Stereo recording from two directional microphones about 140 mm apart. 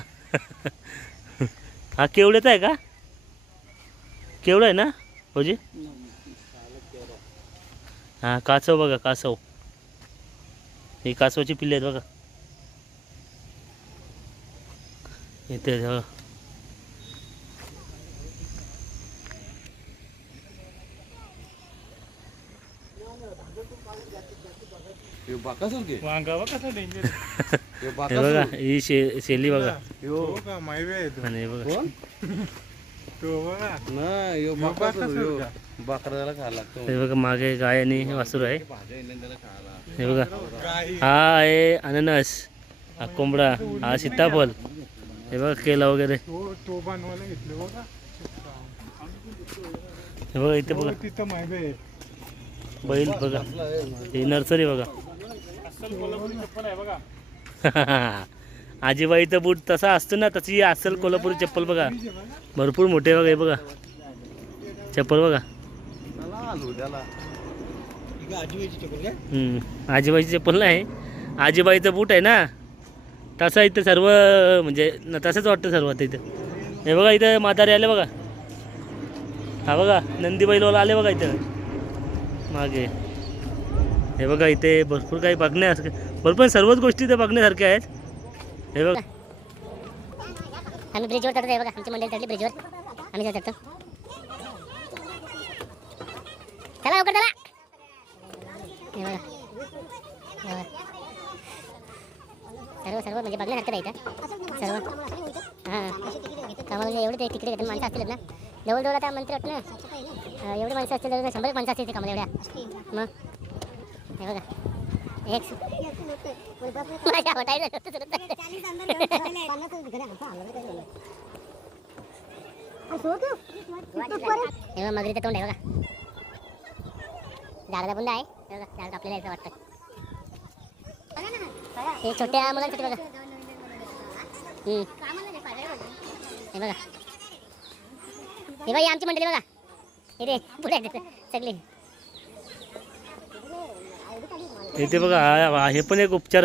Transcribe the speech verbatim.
हा केवढ्याचा आहे का? केवढा आहे ना भाऊजी? हा कासव बघा, कासव. ही कासवाची पिल्ले आहेत बघा. इथे बघा ही शे शेली बघा. आणि बघा हे बघा मागे गाय आणि वासरू आहे. हे बघा हा आहे अननस, हा कोंबडा, हा सीताफळ. हे बघा केला वगैरे. हे बघा इथे बघा बैल बघा. ही नर्सरी बघा. आजीबाईचा बूट तसा असतो ना, तशी असल कोल्हापुरी चप्पल बघा. भरपूर मोठे बघा. हे बघा चप्पल बघा. हम्म आजीबाईची चप्पल नाही, आजीबाईचा बूट आहे ना तसा इथं सर्व म्हणजे तसंच वाटतं सर्व आता इथं. हे बघा इथं म्हातारे आले बघा. हा बघा नंदी बैलवाला आले बघा इथं मागे. हे बघा इथे भरपूर काही बघण्यासारखं, भरपूर सर्वच गोष्टी इथे बघण्यासारख्या आहेत. हे बघा आम्ही ब्रिजवर चढतो. हे बघा आमची मंडळी चढली ब्रिजवर, आम्ही चढतो. चला लवकर चला. हे बघा सर्व सर्व म्हणजे बघण्यासारखं आहे इथं सर्व. हां कामाला एवढे ते तिकडे घेतात माणसं असतील ना जवळजवळ. आता मंत्री वाटतं ना एवढी माणसं असतील, जवळ शंभर एक माणसं असतील ते कामाला एवढ्या. मग हे बघा एक माझ्या वाटायला हे बघा मगरीचं तोंड आहे बघा. झाडाचा बुंदा आहे. हे बघा झाड आपल्याला यायचं वाटतं. हे छोट्या मुलांसाठी बघा. हम्म हे बघा हे बाई आमची मंडळी बघा. इथे पुढे सगळी. इथे बघा हे पण एक उपचार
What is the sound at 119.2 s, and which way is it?
Speech, 45° left (ahead or behind).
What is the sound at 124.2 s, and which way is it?
Speech, centre (ahead or behind).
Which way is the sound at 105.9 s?
50° left (ahead or behind).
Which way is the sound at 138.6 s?
Centre (ahead or behind).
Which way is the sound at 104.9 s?
50° left (ahead or behind).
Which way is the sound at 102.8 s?
5° left (ahead or behind).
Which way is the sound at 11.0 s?
5° left (ahead or behind).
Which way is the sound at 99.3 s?
25° right (ahead or behind).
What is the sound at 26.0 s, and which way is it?
Speech, 25° right (ahead or behind).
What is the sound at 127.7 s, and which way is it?
A woman's voice, centre (ahead or behind).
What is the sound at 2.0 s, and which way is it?
Speech, centre (ahead or behind).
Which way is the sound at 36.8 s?
10° left (ahead or behind).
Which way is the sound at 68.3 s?
40° left (ahead or behind).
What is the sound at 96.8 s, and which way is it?
Speech, centre (ahead or behind).